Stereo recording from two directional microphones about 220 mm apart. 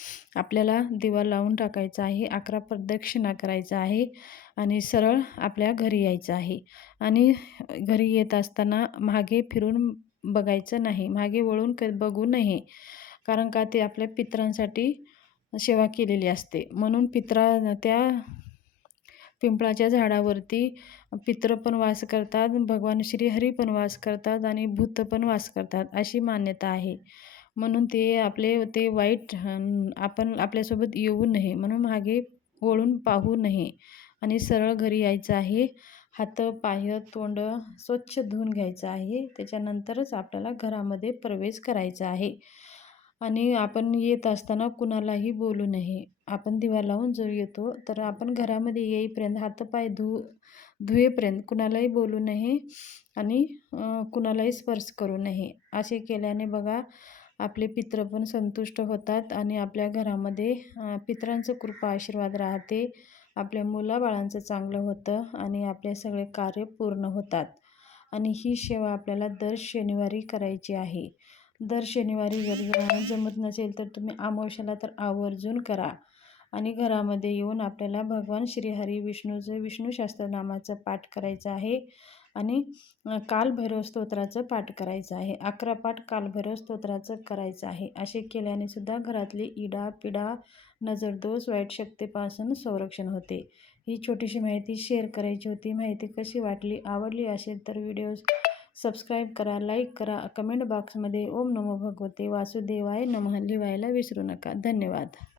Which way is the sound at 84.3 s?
30° left (ahead or behind).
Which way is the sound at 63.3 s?
35° left (ahead or behind).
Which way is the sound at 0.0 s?
40° left (ahead or behind).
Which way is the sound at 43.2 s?
30° left (ahead or behind).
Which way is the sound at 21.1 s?
40° left (ahead or behind).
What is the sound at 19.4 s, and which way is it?
A woman's voice, 40° left (ahead or behind).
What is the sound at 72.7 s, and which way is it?
Music, 45° left (ahead or behind).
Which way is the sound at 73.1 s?
25° left (ahead or behind).